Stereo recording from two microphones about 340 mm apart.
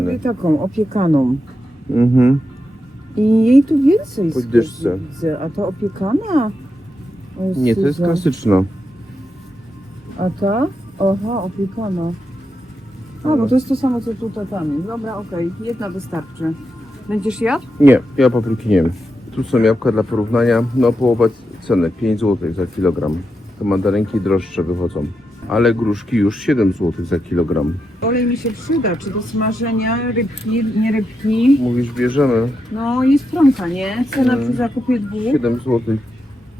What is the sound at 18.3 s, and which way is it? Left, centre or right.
Speech, centre.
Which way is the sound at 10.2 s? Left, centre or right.
Right.